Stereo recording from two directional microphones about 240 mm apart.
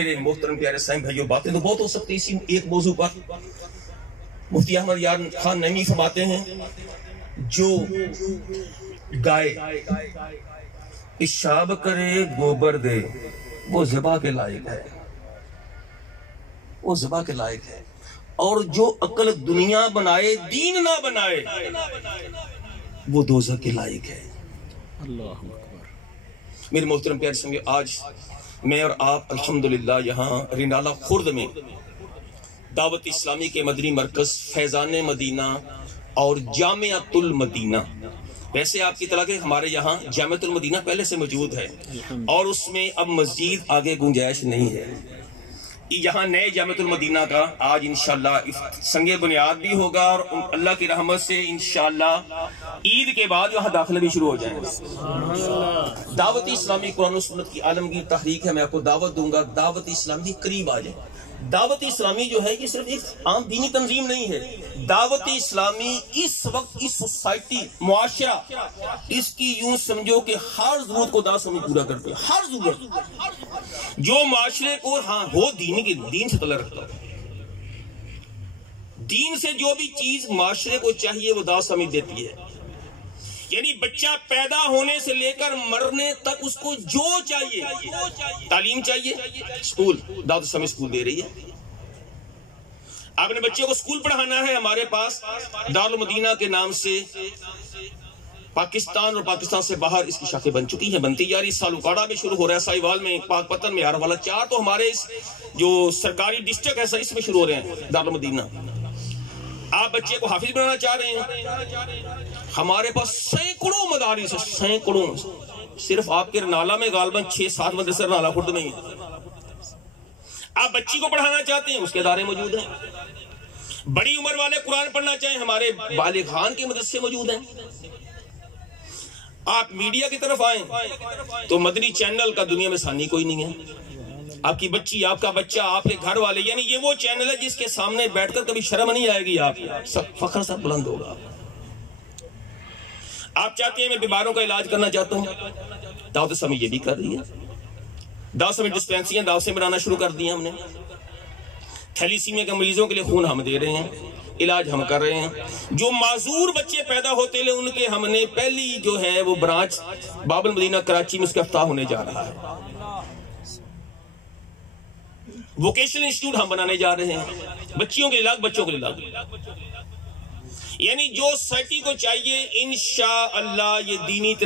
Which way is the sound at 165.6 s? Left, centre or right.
Left.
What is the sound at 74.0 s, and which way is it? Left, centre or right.
Speech, left.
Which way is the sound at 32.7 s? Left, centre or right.
Left.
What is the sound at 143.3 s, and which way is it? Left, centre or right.
Music, left.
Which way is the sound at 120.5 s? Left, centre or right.
Left.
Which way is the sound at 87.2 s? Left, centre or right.
Left.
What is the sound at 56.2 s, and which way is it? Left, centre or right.
A man's voice, right.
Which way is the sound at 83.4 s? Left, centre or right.
Left.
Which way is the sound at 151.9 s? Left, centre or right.
Left.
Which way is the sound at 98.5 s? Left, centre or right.
Left.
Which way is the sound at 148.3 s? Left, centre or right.
Left.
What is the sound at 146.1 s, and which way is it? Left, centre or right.
A man's voice, left.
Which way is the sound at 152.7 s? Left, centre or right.
Left.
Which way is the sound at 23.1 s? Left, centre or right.
Left.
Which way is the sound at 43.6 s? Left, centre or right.
Left.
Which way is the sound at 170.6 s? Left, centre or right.
Left.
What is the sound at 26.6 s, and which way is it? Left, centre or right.
Speech, left.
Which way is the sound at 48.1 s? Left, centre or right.
Left.